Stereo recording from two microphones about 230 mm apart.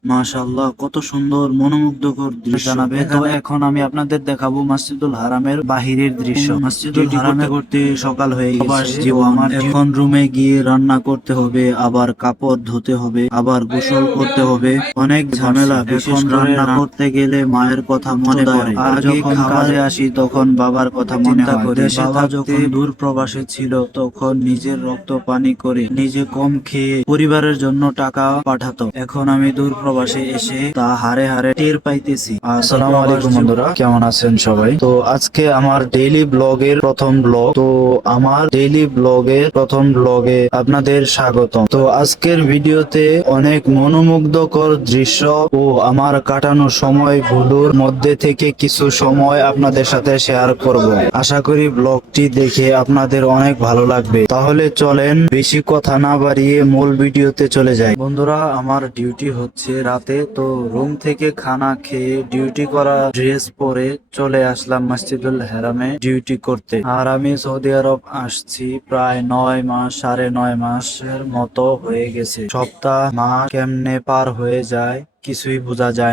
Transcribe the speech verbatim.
মাশাআল্লাহ, কত সুন্দর মনোমুগ্ধকর দৃশ্য জানাবে। তো এখন আমি আপনাদের দেখাবো মসজিদুল হারামের বাহিরের দৃশ্য। মসজিদুল হারামে করতে সকাল হয়ে গেছে। আমার এখন রুমে গিয়ে রান্না করতে হবে, আবার কাপড় ধুতে হবে, আবার গোসল করতে হবে, অনেক ঝামেলা। এখন রান্না করতে গেলে মায়ের কথা মনে পড়ে, আর যখন কাজে আসি তখন বাবার কথা মনে হয়। দেশে থাকতে দূর প্রবাসে ছিল, তখন নিজের রক্ত পানি করে নিজে কম খেয়ে পরিবারের জন্য টাকা পাঠাতো। এখন আমি দূর প্রবাসে এসে তা হারে হারে টের পাইতেছি। আসসালামু আলাইকুম বন্ধুরা, কেমন আছেন সবাই? তো আজকে আমার ডেইলি ব্লগের প্রথম ব্লগ। তো আমার ডেইলি ব্লগের প্রথম ব্লগে আপনাদের স্বাগতম। তো আজকের ভিডিওতে অনেক মনোমুগ্ধকর দৃশ্য ও আমার কাটানো সময়গুলোর মধ্যে থেকে কিছু সময় আপনাদের সাথে শেয়ার করব। আশা করি ব্লগটি দেখে আপনাদের অনেক ভালো লাগবে। তাহলে চলেন বেশি কথা না বাড়িয়ে মূল ভিডিওতে চলে যাই। বন্ধুরা, আমার ডিউটি হচ্ছে রাতে। তো রুম থেকে খানা খেয়ে ডিউটি করা ড্রেস পরে চলে আসলাম মসজিদুল হারামে ডিউটি করতে। আর আমি সৌদি আরব আসছি প্রায় নয় মাস সাড়ে নয় মাসের মতো হয়ে গেছে। সপ্তাহ মাস কেমনে পার হয়ে যায় কিছুই বোঝা যায়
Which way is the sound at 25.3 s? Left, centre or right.
Centre.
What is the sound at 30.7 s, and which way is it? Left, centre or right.
A man's voice, centre.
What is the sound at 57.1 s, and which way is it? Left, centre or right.
A man's voice, centre.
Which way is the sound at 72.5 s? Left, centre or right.
Centre.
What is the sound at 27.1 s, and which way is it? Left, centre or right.
A man's voice, centre.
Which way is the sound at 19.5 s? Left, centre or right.
Centre.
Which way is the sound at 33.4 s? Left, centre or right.
Centre.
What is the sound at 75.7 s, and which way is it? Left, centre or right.
Speech, centre.